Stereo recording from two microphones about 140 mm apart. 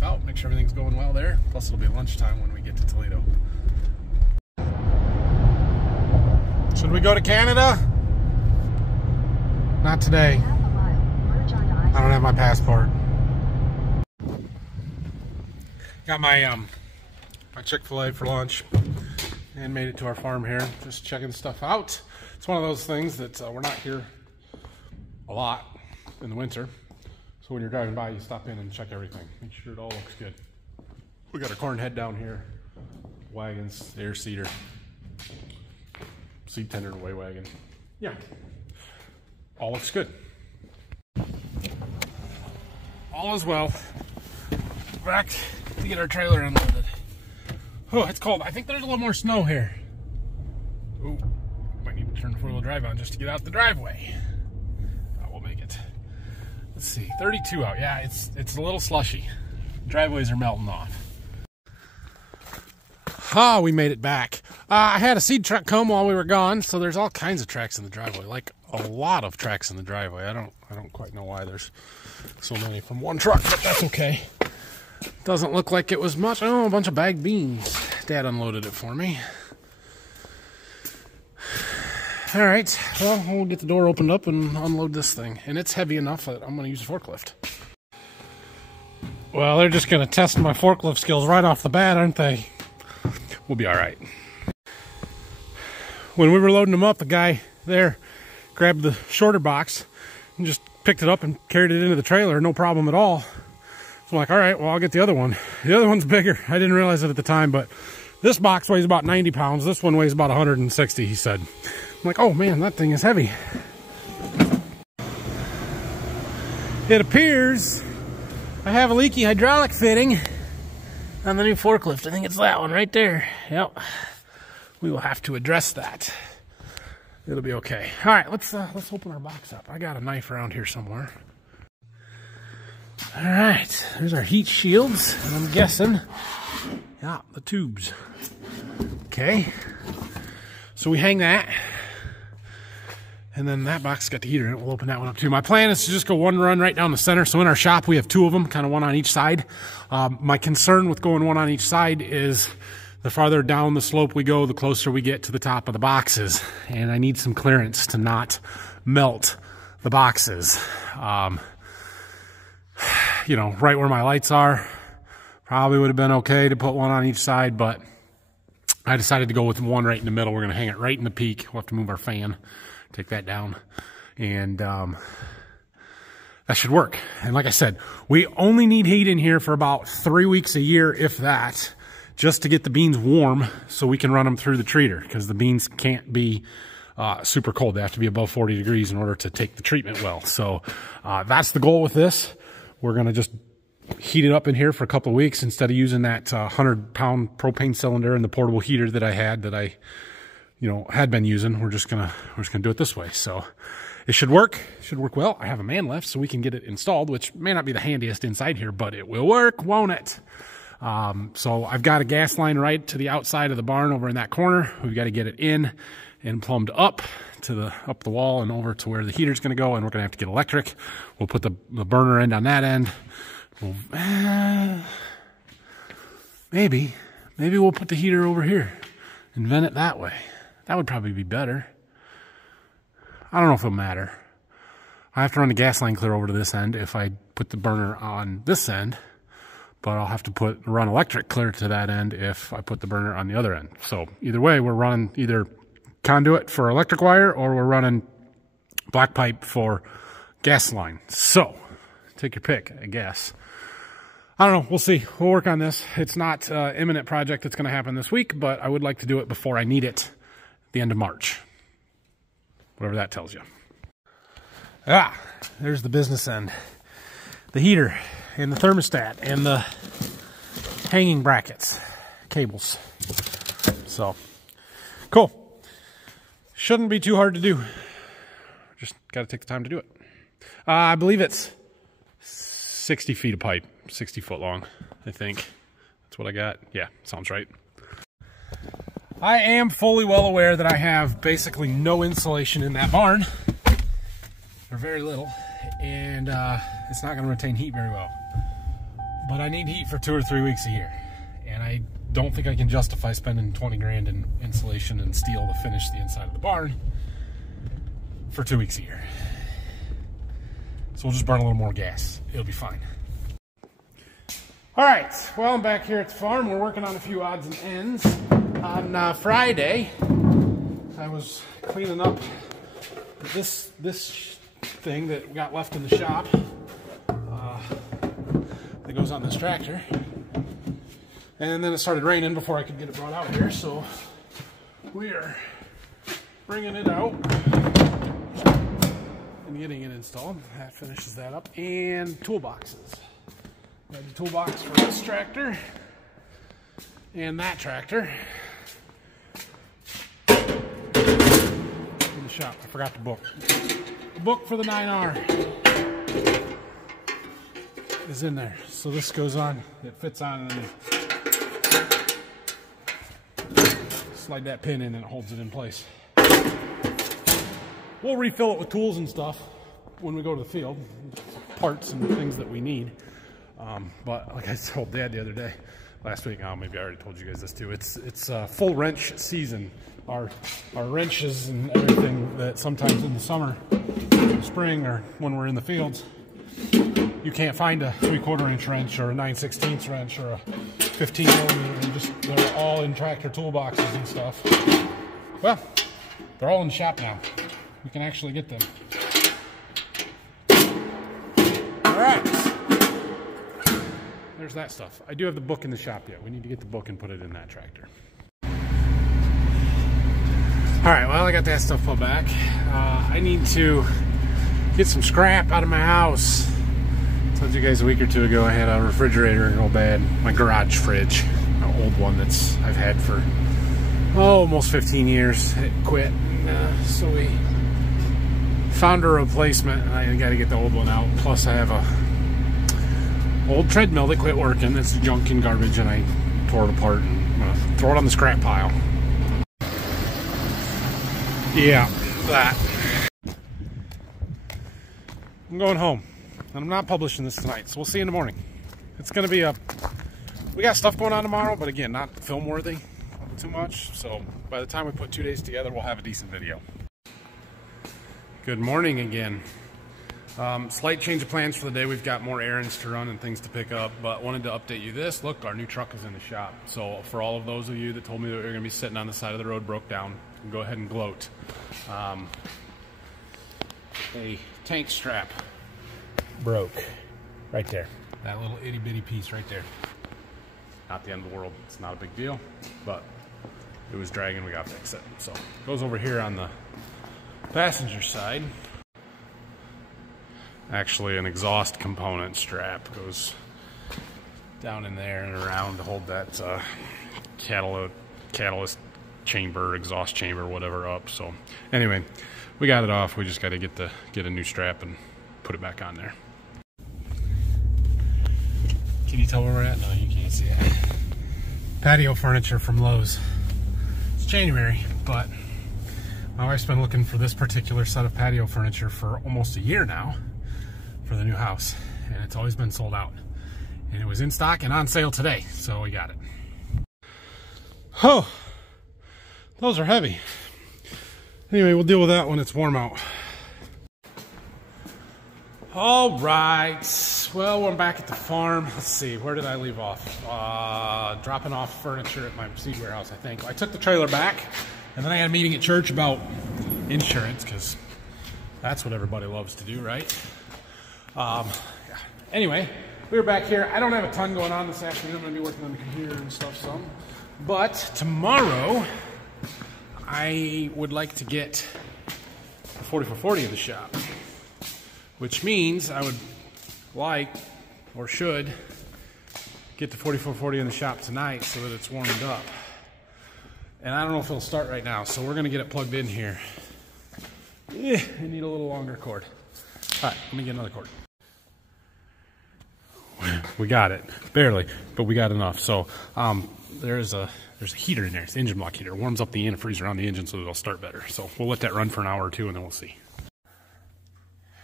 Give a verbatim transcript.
out, make sure everything's going well there. Plus it'll be lunchtime when we get to Toledo. Should we go to Canada? Not today. I don't have my passport. Got my um my Chick-fil-A for lunch and made it to our farm here. Just checking stuff out. It's one of those things that uh, we're not here a lot in the winter. So when you're driving by, you stop in and check everything. Make sure it all looks good. We got our corn head down here. Wagons, air seeder. Seed tender and way wagon. Yeah. All looks good. All is well. Back to get our trailer unloaded. Oh, it's cold. I think there's a little more snow here. Ooh, might need to turn the four-wheel drive on just to get out the driveway. Oh, we'll make it. Let's see, thirty-two out. Yeah, it's it's a little slushy. Driveways are melting off. Ah, oh, we made it back. Uh, I had a seed truck come while we were gone, so there's all kinds of tracks in the driveway. Like a lot of tracks in the driveway. I don't I don't quite know why there's so many from one truck, but that's okay. Doesn't look like it was much. Oh, a bunch of bagged beans. Dad unloaded it for me. All right, well, we'll get the door opened up and unload this thing. And it's heavy enough that I'm going to use a forklift. Well, they're just going to test my forklift skills right off the bat, aren't they? We'll be all right. When we were loading them up, the guy there grabbed the shorter box and just picked it up and carried it into the trailer, no problem at all. So I'm like, all right, well, I'll get the other one. The other one's bigger. I didn't realize it at the time, but this box weighs about ninety pounds. This one weighs about one hundred sixty, he said. I'm like, oh man, that thing is heavy. It appears I have a leaky hydraulic fitting on the new forklift. I think it's that one right there. Yep. We will have to address that. It'll be okay. All right, let's uh, let's open our box up. I got a knife around here somewhere. All right, there's our heat shields, and I'm guessing, yeah, the tubes. Okay, so we hang that, and then that box got the heater in it. We'll open that one up too. My plan is to just go one run right down the center. So in our shop, we have two of them, kind of one on each side. Um, my concern with going one on each side is the farther down the slope we go, the closer we get to the top of the boxes. And I need some clearance to not melt the boxes. Um, you know, right where my lights are, probably would have been okay to put one on each side, but I decided to go with one right in the middle. We're going to hang it right in the peak. We'll have to move our fan, take that down, and um, that should work. And like I said, we only need heat in here for about three weeks a year, if that, just to get the beans warm so we can run them through the treater, because the beans can't be uh, super cold. They have to be above forty degrees in order to take the treatment well. So uh, that's the goal with this. We're going to just heat it up in here for a couple of weeks instead of using that uh, one hundred pound propane cylinder and the portable heater that I had that I, you know, had been using. We're just gonna, we're just gonna do it this way. So it should work, it should work well. I have a man lift so we can get it installed, which may not be the handiest inside here, but it will work, won't it? Um, so I've got a gas line right to the outside of the barn over in that corner. We've got to get it in and plumbed up to the up the wall and over to where the heater's going to go, and we're going to have to get electric. We'll put the, the burner end on that end. We'll, uh, maybe, maybe we'll put the heater over here and vent it that way. That would probably be better. I don't know if it'll matter. I have to run the gas line clear over to this end if I put the burner on this end, but I'll have to put run electric clear to that end if I put the burner on the other end. So either way, we're running either conduit for electric wire or we're running black pipe for gas line. So take your pick, I guess. I don't know. We'll see. We'll work on this. It's not an imminent project that's going to happen this week, but I would like to do it before I need it at the end of March. Whatever that tells you. Ah, there's the business end. The heater and the thermostat and the hanging brackets, cables. So, cool. Shouldn't be too hard to do. Just got to take the time to do it. Uh, I believe it's sixty feet of pipe, sixty foot long, I think. That's what I got. Yeah, sounds right. I am fully well aware that I have basically no insulation in that barn, or very little, and uh, it's not going to retain heat very well. But I need heat for two or three weeks a year, and I don't think I can justify spending twenty grand in insulation and steel to finish the inside of the barn for two weeks a year. So we'll just burn a little more gas. It'll be fine. All right, well, I'm back here at the farm. We're working on a few odds and ends. On uh, Friday, I was cleaning up this this thing that got left in the shop uh, that goes on this tractor. And then it started raining before I could get it brought out here, so we are bringing it out and getting it installed. That finishes that up. And toolboxes. I have the toolbox for this tractor and that tractor in the shop. I forgot the book. The book for the nine R is in there. So this goes on, it fits on, and slide that pin in and it holds it in place. We'll refill it with tools and stuff when we go to the field, parts and things that we need. Um, but like I told Dad the other day, last week, oh, maybe I already told you guys this too, it's it's uh, full wrench season. Our, our wrenches and everything that sometimes in the summer, spring, or when we're in the fields, you can't find a three quarter inch wrench or a nine sixteenths wrench or a fifteen millimeter, and just, they're all in tractor toolboxes and stuff. Well, they're all in the shop now. We can actually get them. All right. There's that stuff. I do have the book in the shop yet. We need to get the book and put it in that tractor. All right, well, I got that stuff pulled back. Uh, I need to get some scrap out of my house. I told you guys a week or two ago I had a refrigerator go bad. My garage fridge, an old one that's I've had for oh, almost fifteen years. It quit, and, uh, so we found a replacement. I got to get the old one out. Plus, I have a old treadmill that quit working. It's junk and garbage, and I tore it apart and I'm gonna throw it on the scrap pile. Yeah, that. I'm going home, and I'm not publishing this tonight, so we'll see you in the morning. It's gonna be a, we got stuff going on tomorrow, but again, not film worthy too much, so by the time we put two days together, we'll have a decent video. Good morning again. Um, slight change of plans for the day. We've got more errands to run and things to pick up, but wanted to update you this. Look, our new truck is in the shop. So for all of those of you that told me that we were going to be sitting on the side of the road broke down, go ahead and gloat. Um, a tank strap broke right there. That little itty bitty piece right there. Not the end of the world. It's not a big deal, but it was dragging. We got to fix it. So it goes over here on the passenger side. Actually, an exhaust component strap goes down in there and around to hold that uh, catalyst, catalyst chamber, exhaust chamber, whatever up. So anyway, we got it off. We just got to get the get a new strap and put it back on there. Can you tell where we're at? No, you can't see it. Patio furniture from Lowe's. It's January, but my wife's been looking for this particular set of patio furniture for almost a year now for the new house, and it's always been sold out. And it was in stock and on sale today, so we got it. Oh, those are heavy. Anyway, we'll deal with that when it's warm out. All right, well, I'm back at the farm. Let's see, where did I leave off? Uh, dropping off furniture at my seed warehouse, I think. I took the trailer back, and then I had a meeting at church about insurance, because that's what everybody loves to do, right? Um, yeah. Anyway, we were back here. I don't have a ton going on this afternoon. I'm going to be working on the computer and stuff some. But tomorrow, I would like to get a forty-four forty in the shop, which means I would like, or should, get the forty-four forty in the shop tonight so that it's warmed up. And I don't know if it'll start right now, so we're going to get it plugged in here. Eh, I need a little longer cord. All right, let me get another cord. We got it, barely, but we got enough. So um, there's a there's a heater in there. It's the engine block heater. It warms up the antifreeze around the engine so that it'll start better. So we'll let that run for an hour or two, and then we'll see.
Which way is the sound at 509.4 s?
40° left (ahead or behind).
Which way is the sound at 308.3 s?
25° left (ahead or behind).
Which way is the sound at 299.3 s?
30° left (ahead or behind).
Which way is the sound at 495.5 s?
15° left (ahead or behind).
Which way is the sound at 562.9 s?
10° left (ahead or behind).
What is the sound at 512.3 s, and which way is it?
Speech, 15° left (ahead or behind).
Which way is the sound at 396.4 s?
30° left (ahead or behind).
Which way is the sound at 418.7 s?
5° right (ahead or behind).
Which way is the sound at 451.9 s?
15° left (ahead or behind).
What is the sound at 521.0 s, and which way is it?
Speech, 15° left (ahead or behind).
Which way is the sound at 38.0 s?
10° left (ahead or behind).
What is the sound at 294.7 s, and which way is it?
Speech, 25° left (ahead or behind).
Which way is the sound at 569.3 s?
10° left (ahead or behind).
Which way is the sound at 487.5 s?
15° left (ahead or behind).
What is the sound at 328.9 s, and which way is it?
Speech, 20° left (ahead or behind).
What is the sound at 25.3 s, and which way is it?
A man's voice, 20° left (ahead or behind).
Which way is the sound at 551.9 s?
40° left (ahead or behind).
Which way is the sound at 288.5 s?
30° left (ahead or behind).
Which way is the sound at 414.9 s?
10° right (ahead or behind).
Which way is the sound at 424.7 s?
20° left (ahead or behind).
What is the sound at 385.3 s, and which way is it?
Speech, 15° left (ahead or behind).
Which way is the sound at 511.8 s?
30° left (ahead or behind).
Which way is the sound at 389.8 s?
30° left (ahead or behind).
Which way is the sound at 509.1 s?
55° left (ahead or behind).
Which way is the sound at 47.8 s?
15° left (ahead or behind).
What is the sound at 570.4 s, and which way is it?
Speech, 15° left (ahead or behind).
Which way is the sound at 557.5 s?
25° left (ahead or behind).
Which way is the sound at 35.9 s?
5° right (ahead or behind).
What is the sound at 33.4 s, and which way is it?
A man's voice, centre (ahead or behind).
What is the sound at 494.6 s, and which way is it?
Speech, centre (ahead or behind).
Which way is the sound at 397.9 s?
35° left (ahead or behind).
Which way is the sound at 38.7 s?
15° left (ahead or behind).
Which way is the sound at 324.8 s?
Centre (ahead or behind).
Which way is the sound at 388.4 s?
35° left (ahead or behind).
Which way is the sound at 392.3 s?
35° left (ahead or behind).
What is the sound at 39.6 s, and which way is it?
Speech, 15° left (ahead or behind).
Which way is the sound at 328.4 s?
Centre (ahead or behind).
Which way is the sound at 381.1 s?
35° left (ahead or behind).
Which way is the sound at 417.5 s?
30° left (ahead or behind).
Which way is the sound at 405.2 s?
15° left (ahead or behind).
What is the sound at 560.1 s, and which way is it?
Speech, 15° left (ahead or behind).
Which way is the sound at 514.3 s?
15° left (ahead or behind).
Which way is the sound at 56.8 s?
15° left (ahead or behind).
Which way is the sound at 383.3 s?
30° left (ahead or behind).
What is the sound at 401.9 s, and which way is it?
Music, 30° right (ahead or behind).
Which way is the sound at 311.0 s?
20° left (ahead or behind).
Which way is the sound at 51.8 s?
10° left (ahead or behind).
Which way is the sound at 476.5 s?
20° right (ahead or behind).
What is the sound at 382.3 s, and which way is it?
Speech, 20° left (ahead or behind).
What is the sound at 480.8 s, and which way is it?
Speech, 20° left (ahead or behind).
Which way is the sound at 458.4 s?
10° left (ahead or behind).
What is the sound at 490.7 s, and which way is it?
Speech, 10° left (ahead or behind).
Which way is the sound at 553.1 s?
25° left (ahead or behind).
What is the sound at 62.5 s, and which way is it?
Speech, 15° left (ahead or behind).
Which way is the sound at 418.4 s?
10° left (ahead or behind).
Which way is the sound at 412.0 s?
45° left (ahead or behind).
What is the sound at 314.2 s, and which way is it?
Speech, 20° left (ahead or behind).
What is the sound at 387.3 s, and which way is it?
Speech, 20° left (ahead or behind).